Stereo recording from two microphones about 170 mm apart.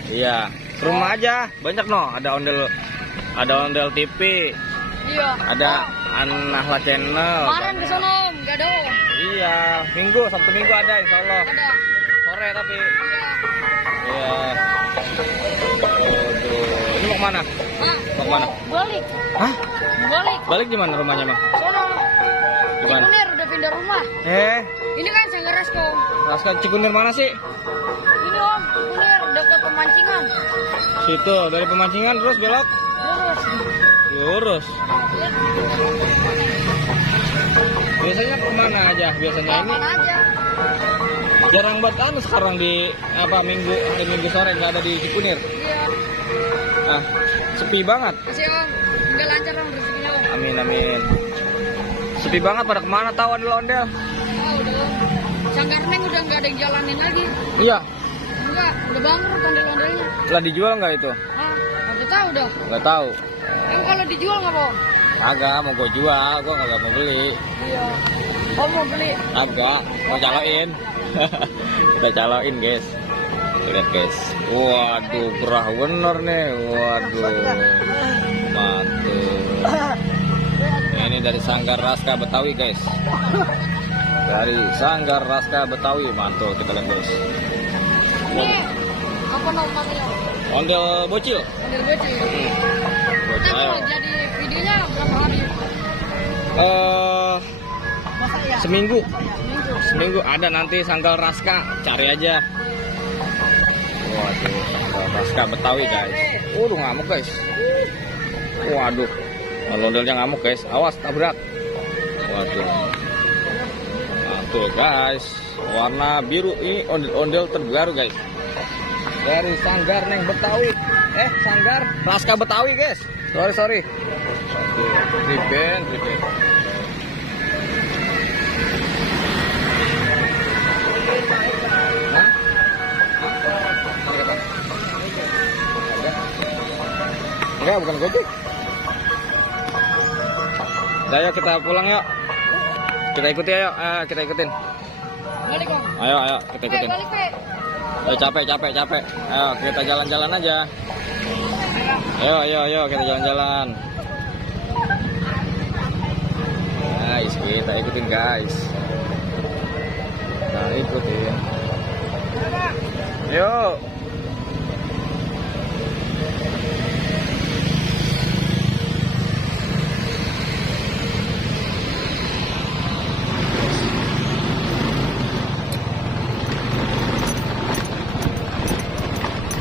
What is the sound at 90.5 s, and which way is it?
A man's voice, 40° right (ahead or behind).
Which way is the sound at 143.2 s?
20° left (ahead or behind).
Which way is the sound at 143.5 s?
5° left (ahead or behind).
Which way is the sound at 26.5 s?
40° left (ahead or behind).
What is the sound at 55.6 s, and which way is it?
Speech, 70° left (ahead or behind).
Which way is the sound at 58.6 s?
70° left (ahead or behind).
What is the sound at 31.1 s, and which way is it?
Speech, 40° left (ahead or behind).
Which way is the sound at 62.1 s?
65° left (ahead or behind).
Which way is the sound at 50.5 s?
15° left (ahead or behind).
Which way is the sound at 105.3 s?
30° left (ahead or behind).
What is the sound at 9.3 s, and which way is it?
Speech, 15° left (ahead or behind).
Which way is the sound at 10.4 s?
20° right (ahead or behind).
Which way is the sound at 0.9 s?
5° left (ahead or behind).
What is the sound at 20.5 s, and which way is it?
Speech, 30° left (ahead or behind).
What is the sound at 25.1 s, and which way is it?
A woman's voice, 60° left (ahead or behind).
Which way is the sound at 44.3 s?
30° left (ahead or behind).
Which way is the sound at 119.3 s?
50° left (ahead or behind).